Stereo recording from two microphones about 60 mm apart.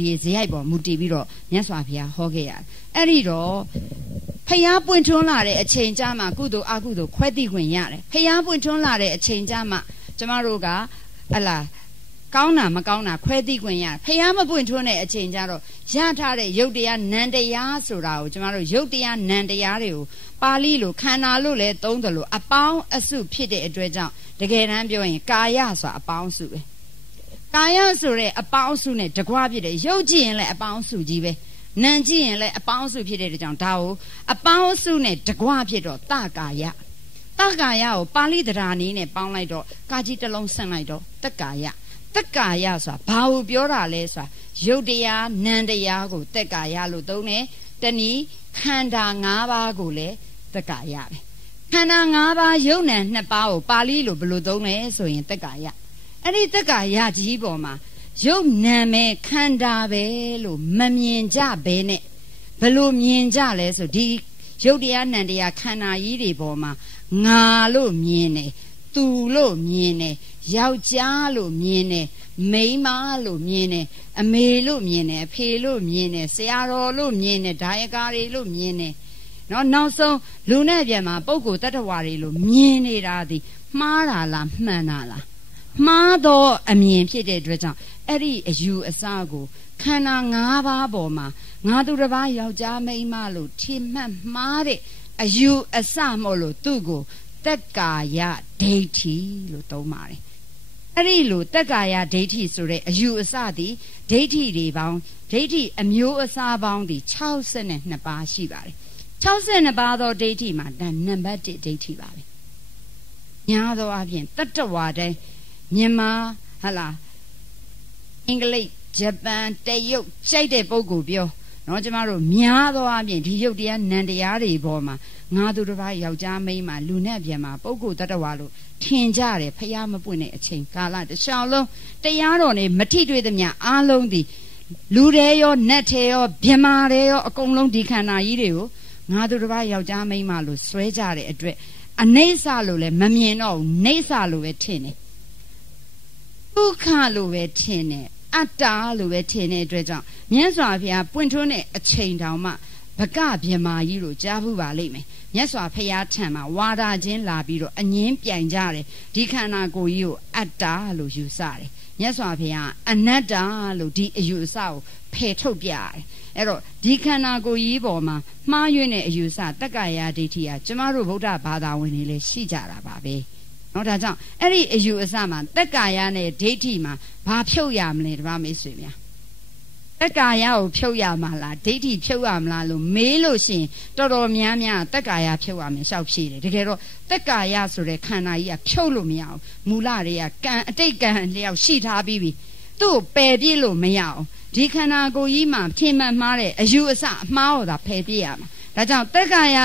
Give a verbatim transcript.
ရေစရိုက်ပေါ်မူတည်ပြီးတော့မြတ်စွာဘုရားဟောခဲ့ရတယ်အဲ့ဒီတော့ဖျားပွင့်ထွန်းလာတဲ့အချိန်ကြမှာကုသိုလ်အကုသိုလ်ခွဲသိခွင့်ရတယ်ဖျားပွင့်ထွန်းလာတဲ့အချိန်ကြမှာကျမတို့ကအလားကောင်းတာမကောင်းတာခွဲသိခွင့်ရဖျားမပွင့်ထွန်းတဲ့အချိန်ကြတော့ရထားတဲ့ယုတ်တရားနံတရားဆိုတာကိုကျမတို့ယုတ်တရားနံတရားတွေကိုပါဠိလိုခန္ဓာလို့လည်းသုံးတယ်လို့အပေါင်းအစုဖြစ်တဲ့အတွက်ကြောင့်တကယ်တမ်းပြောရင်ကာယဆိုတာအပေါင်းစုပဲကာယဆိုတဲ့အပေါင်းစုနဲ့တကွာဖြစ်တယ်ရုပ်ကြည့်ရင်လည်းအပေါင်းစုကြီးပဲနာမ်ကြည့်ရင်လည်းအပေါင်းစုဖြစ်တဲ့အတွက်ကြောင့်ဒါကိုအပေါင်းစုနဲ့တကွာဖြစ်တော့တကာယတကာယကိုပါဠိတရားနည်းနဲ့ပေါင်းလိုက်တော့ကာကြီးတစ်လုံးဆန့်လိုက်တော့တကာယတက္ကာယဆိုတာဘာကိုပြောတာလဲဆိုတာယုတ်တရားနံတရားကိုတက္ကာယလို့သုံးတယ်တနည်းခန္ဓာ၅ပါးကိုလည်းတက္ကာယပဲခန္ဓာ၅ပါးယုတ်နံနှစ်ပါးကိုပါဠိလိုဘယ်လိုသုံးလဲဆိုရင်တက္ကာယအဲ့ဒီတက္ကာယကြီးပေါ်မှာယုတ်နံပဲခန္ဓာပဲလို့မမြင်ကြဘဲနဲ့ဘယ်လိုမြင်ကြလဲဆိုဒီယုတ်တရားနံတရားခန္ဓာကြီးတွေပေါ်မှာငါလို့မြင်တယ်သူလို့မြင်တယ်ယောက်ျားလို့မြင်တယ်မိန်းမလို့မြင်တယ်အမေလို့မြင်တယ်အဖေလို့မြင်တယ်ဆရာတော်လို့မြင်တယ်ဒါယကာတွေလို့မြင်တယ်နော်နောက်ဆုံးလူနဲ့ပြန်မှာပုဂ္ဂိုလ်တ attva တွေလို့မြင်နေတာဒီမှားတာလားမှန်တာလားမှားတော့အမြင်ဖြစ်တဲ့အတွက်ကြောင့်အဲ့ဒီအယူအဆကိုခန္ဓာ၅ပါးပေါ်မှာငါသူတစ်ပါးယောက်ျားမိန်းမလို့ထင်မှတ်မှားတဲ့အယူအဆမို့လို့သူ့ကိုတက္ကာယဒိဋ္ဌိလို့သုံးပါတယ်အဲ့ဒီလိုတက္ကာယဒိဋ္ဌိဆိုတဲ့အယူအဆသည်ဒိဋ္ဌိတွေပေါင်းဒိဋ္ဌိအမျိုးအစားပေါင်းသည်၆၂ပါးရှိပါတယ်၆၂ပါးသောဒိဋ္ဌိမှာဒါနံပါတ်၁ဒိဋ္ဌိပါပဲညာသောအပြင်တတ္တဝါတိုင်းမြန်မာဟလာအင်္ဂလိပ်ဂျပန်တရုတ်ကြိုက်တဲ့ပုဂ္ဂိုလ်ပြောနော်ကျမတို့များသောအပြင်ဒီယုတ်တရားနံတရားတွေပေါ်မှာငါသူတစ်ပါးယောက်ျားမိန်းမလူနဲ့ပြန်မှာပုဂ္ဂိုလ်တ attva လို့ထင်ကြတယ်ဖျားမပွင့်တဲ့အချိန်ကာလတစ်လျှောက်လုံးတရားတော်နဲ့မထိတွေ့သမျှအားလုံးဒီလူတွေရောနတ်တွေရောဗြဟ္မာတွေရောအကုန်လုံးဒီခန္ဓာကြီးတွေကိုငါသူတစ်ပါးယောက်ျားမိန်းမလို့ဆွဲကြတဲ့အတွက်အနိစ္စလို့လည်းမမြင်တော့ဘူးနိစ္စလို့ပဲထင်တယ်ဒုက္ခလို့ပဲထင်တယ်အတ္တလို့ပဲထင်တဲ့အတွက်ကြောင့်မြတ်စွာဘုရားပွင့်ထွန်းတဲ့အချိန်တောင်မှဘကဗြဟ္မာကြီးလို့ကြားဘူးပါလိမ့်မယ်မြတ်စွာဘုရားထံမှာဝါဒချင်းလာပြီးတော့အငင်းပြိုင်ကြတယ်ဒီခန္ဓာကိုယ်ကြီးကိုအတ္တလို့ယူဆတယ်မြတ်စွာဘုရားအနတ္တလို့ဒီအယူအဆကိုဖယ်ထုတ်ပြရတယ်အဲ့တော့ဒီခန္ဓာကိုယ်ကြီးပေါ်မှာမှားယွင်းတဲ့အယူအဆတက္ကာယဒိဋ္ဌိကကျမတို့ဗုဒ္ဓဘာသာဝင်တွေလည်းရှိကြတာပါပဲနော်ဒါကြောင့်အဲ့ဒီအယူအဆမှာတက္ကာယနဲ့ဒိဋ္ဌိမှာဘာဖြုတ်ရမလဲတပါးမိတ်ဆွေများတက္ကာယကိုဖြုတ်ရမှာလားဒိဋ္ဌိဖြုတ်ရမလားလို့မေးလို့ရှိရင်တော်တော်များများတက္ကာယဖြုတ်ရမယ်ရှောက်ဖြေတယ်တကယ်တော့တက္ကာယဆိုတဲ့ခန္ဓာကြီးကဖြုတ်လို့မရအောင်မူလတွေကကံအတိတ်ကံလျောက်ရှိထားပြီးပြီသူ့ကိုပယ်ပြစ်လို့မရအောင်ဒီခန္ဓာကိုယ်ကြီးမှာထင်မှတ်မှားတဲ့အယူအဆအမှားကိုသာဖယ်ပြစ်ရမှာဒါကြောင့်တက္ကာယ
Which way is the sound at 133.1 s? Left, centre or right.
Left.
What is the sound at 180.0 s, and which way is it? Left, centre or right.
A woman's voice, left.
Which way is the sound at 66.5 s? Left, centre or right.
Left.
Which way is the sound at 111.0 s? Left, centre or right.
Left.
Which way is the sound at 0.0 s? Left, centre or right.
Left.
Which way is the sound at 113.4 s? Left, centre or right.
Left.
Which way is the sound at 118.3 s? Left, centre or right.
Left.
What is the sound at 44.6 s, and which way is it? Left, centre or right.
Speech, left.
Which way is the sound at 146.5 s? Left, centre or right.
Left.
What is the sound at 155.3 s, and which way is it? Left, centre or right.
Speech, left.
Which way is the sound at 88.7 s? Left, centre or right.
Left.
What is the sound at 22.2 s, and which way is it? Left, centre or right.
Speech, left.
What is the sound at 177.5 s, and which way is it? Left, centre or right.
A woman's voice, left.